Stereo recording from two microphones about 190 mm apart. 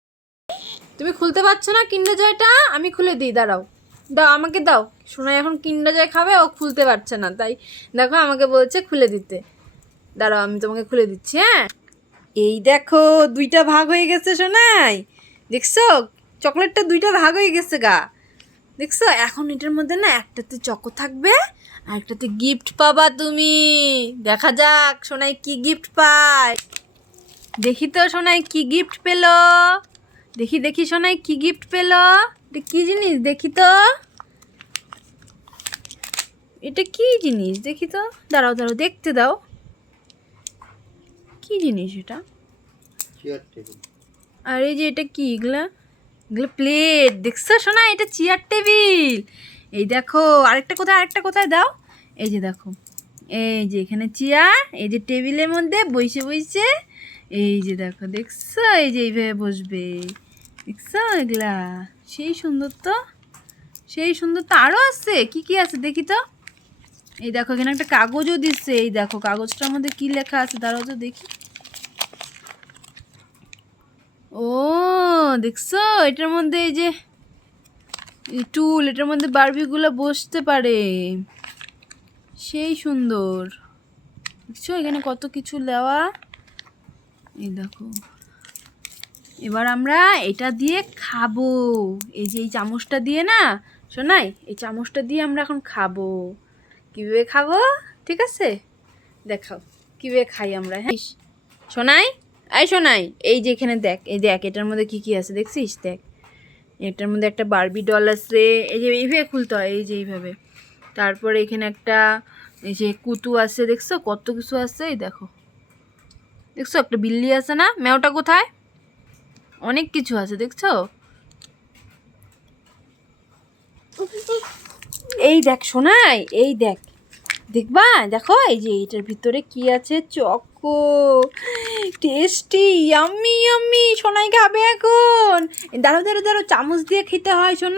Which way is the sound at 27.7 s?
5° left (ahead or behind).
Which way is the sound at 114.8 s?
5° right (ahead or behind).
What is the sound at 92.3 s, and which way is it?
A woman's voice, 10° left (ahead or behind).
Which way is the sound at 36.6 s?
Centre (ahead or behind).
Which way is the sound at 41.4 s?
Centre (ahead or behind).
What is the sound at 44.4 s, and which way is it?
Speech, centre (ahead or behind).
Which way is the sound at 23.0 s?
20° right (ahead or behind).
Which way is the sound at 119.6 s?
Centre (ahead or behind).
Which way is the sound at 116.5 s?
Centre (ahead or behind).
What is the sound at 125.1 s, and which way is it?
A woman's voice, 5° right (ahead or behind).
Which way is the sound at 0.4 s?
10° right (ahead or behind).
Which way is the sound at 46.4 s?
Centre (ahead or behind).